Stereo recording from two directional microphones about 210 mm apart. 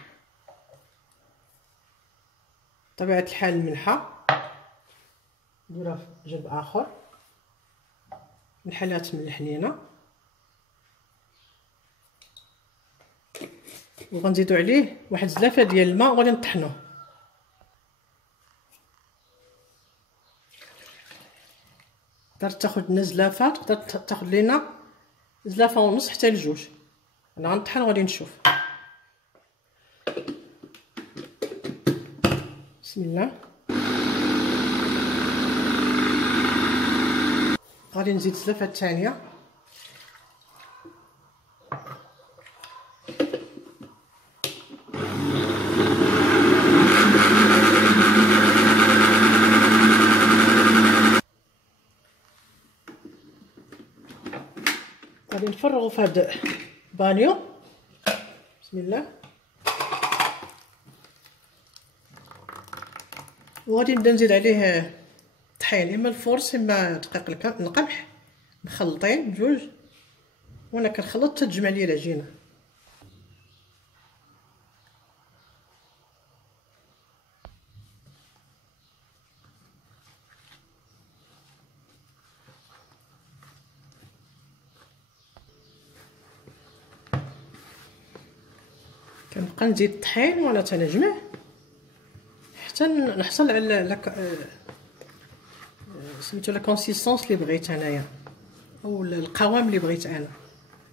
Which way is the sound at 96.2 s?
45° left (ahead or behind).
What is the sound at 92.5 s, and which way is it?
Speech, 45° left (ahead or behind).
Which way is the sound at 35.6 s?
5° left (ahead or behind).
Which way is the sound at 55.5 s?
35° left (ahead or behind).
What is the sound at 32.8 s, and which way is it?
Speech, 45° left (ahead or behind).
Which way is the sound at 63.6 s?
40° left (ahead or behind).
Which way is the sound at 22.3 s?
45° left (ahead or behind).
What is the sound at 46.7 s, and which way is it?
Vehicle, 5° left (ahead or behind).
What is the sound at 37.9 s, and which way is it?
Speech, 45° left (ahead or behind).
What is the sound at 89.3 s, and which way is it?
Speech, 45° left (ahead or behind).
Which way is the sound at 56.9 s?
40° left (ahead or behind).